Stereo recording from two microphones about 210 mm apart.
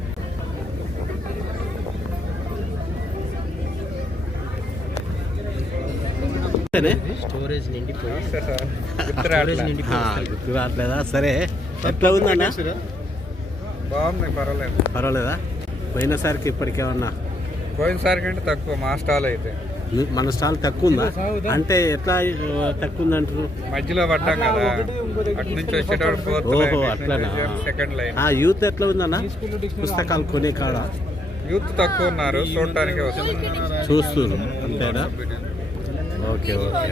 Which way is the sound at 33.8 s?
20° left (ahead or behind).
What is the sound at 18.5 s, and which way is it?
Speech, centre (ahead or behind).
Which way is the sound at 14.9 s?
10° left (ahead or behind).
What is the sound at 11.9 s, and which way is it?
Speech, 10° left (ahead or behind).